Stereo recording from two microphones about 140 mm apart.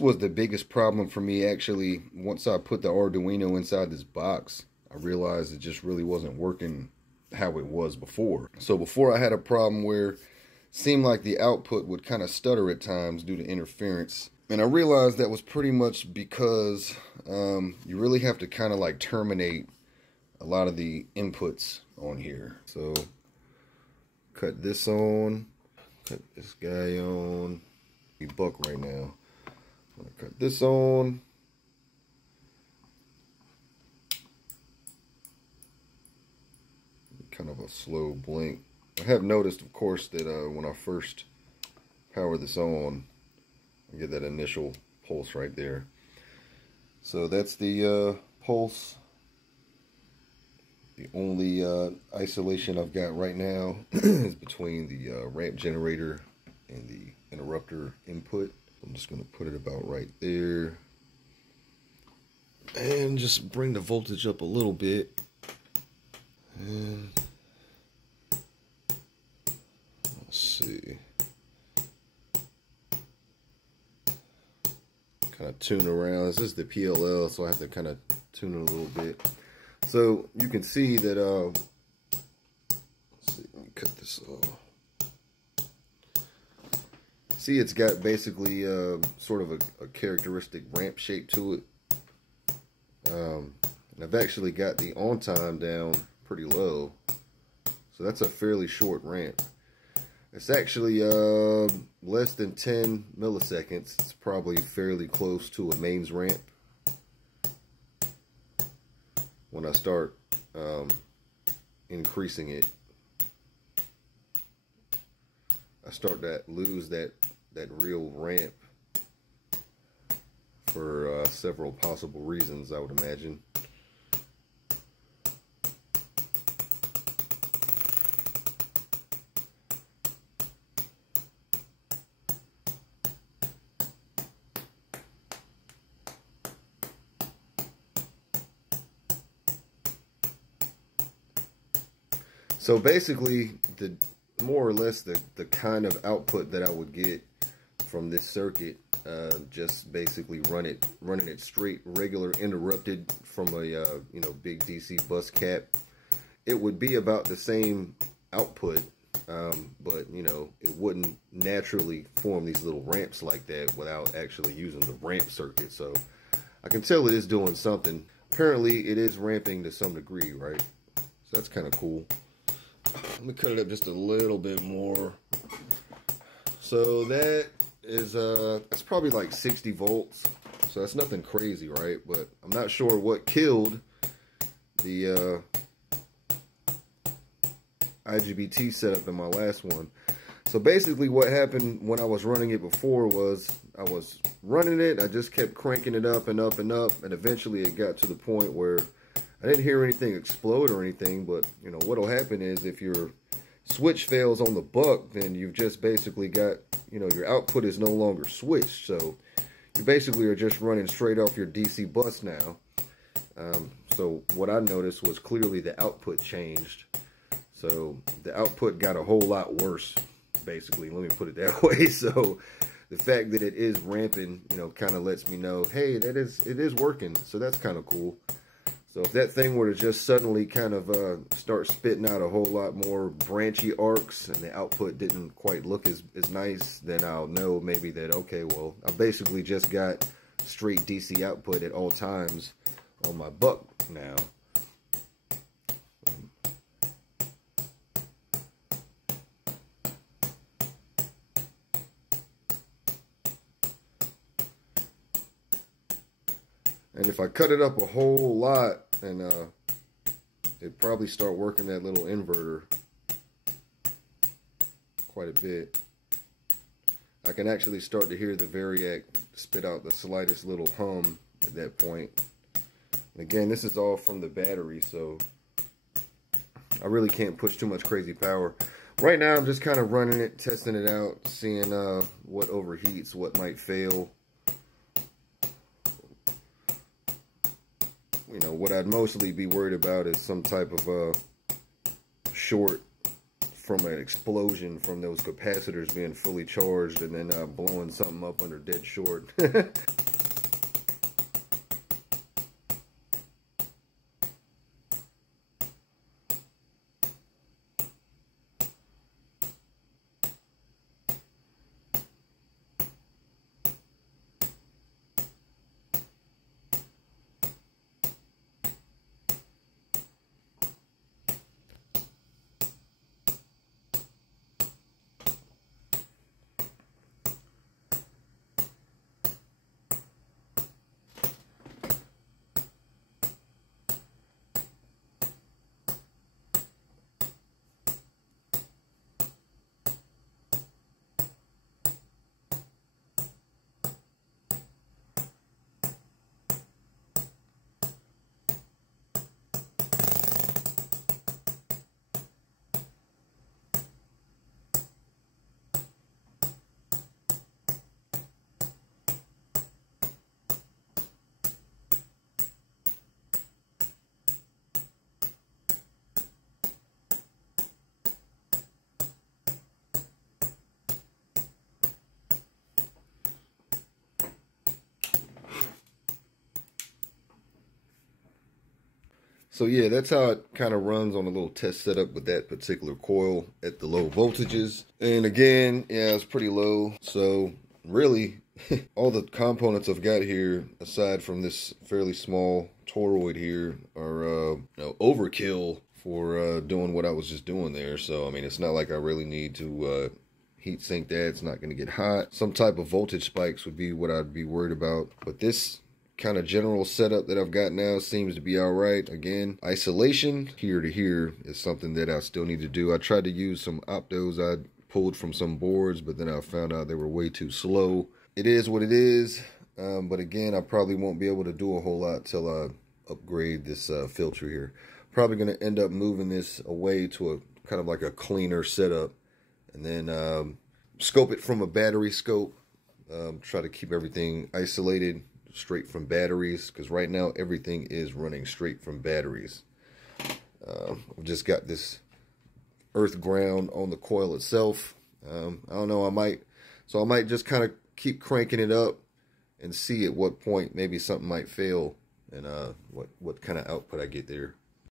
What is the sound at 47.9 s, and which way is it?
Speech, 15° right (ahead or behind).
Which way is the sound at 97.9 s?
25° right (ahead or behind).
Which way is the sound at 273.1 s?
20° right (ahead or behind).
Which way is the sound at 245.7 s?
5° right (ahead or behind).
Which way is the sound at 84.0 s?
Centre (ahead or behind).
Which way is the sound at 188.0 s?
20° right (ahead or behind).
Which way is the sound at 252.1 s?
5° right (ahead or behind).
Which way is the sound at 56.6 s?
20° right (ahead or behind).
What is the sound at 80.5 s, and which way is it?
Speech, 20° right (ahead or behind).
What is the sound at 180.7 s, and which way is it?
Speech, 40° right (ahead or behind).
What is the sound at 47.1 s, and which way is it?
Speech, 15° right (ahead or behind).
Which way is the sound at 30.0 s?
10° right (ahead or behind).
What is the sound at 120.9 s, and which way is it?
Speech, 25° right (ahead or behind).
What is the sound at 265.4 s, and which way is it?
Speech, 30° right (ahead or behind).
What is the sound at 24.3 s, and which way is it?
Speech, 15° right (ahead or behind).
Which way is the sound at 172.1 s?
Centre (ahead or behind).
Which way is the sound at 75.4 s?
45° right (ahead or behind).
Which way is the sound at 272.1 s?
5° right (ahead or behind).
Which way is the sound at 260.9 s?
35° right (ahead or behind).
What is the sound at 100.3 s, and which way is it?
Speech, 25° right (ahead or behind).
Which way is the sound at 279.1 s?
15° right (ahead or behind).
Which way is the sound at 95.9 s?
20° right (ahead or behind).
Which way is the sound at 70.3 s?
55° right (ahead or behind).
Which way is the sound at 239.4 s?
20° right (ahead or behind).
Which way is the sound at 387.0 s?
35° right (ahead or behind).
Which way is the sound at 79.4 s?
20° right (ahead or behind).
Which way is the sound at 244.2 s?
5° right (ahead or behind).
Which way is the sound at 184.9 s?
30° right (ahead or behind).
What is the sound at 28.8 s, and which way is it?
Computer keyboard, 10° right (ahead or behind).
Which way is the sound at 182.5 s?
25° right (ahead or behind).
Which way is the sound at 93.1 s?
30° right (ahead or behind).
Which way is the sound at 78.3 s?
25° right (ahead or behind).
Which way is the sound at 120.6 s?
10° right (ahead or behind).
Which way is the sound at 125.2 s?
5° right (ahead or behind).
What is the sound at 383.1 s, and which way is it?
Speech, 25° right (ahead or behind).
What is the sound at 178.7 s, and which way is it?
Speech, 30° right (ahead or behind).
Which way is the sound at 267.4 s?
30° right (ahead or behind).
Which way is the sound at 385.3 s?
15° right (ahead or behind).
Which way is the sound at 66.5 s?
50° right (ahead or behind).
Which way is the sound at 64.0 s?
55° right (ahead or behind).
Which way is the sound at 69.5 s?
30° right (ahead or behind).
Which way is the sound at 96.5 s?
30° right (ahead or behind).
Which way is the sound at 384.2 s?
50° right (ahead or behind).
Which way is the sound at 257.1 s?
25° right (ahead or behind).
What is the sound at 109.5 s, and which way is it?
Speech, 25° right (ahead or behind).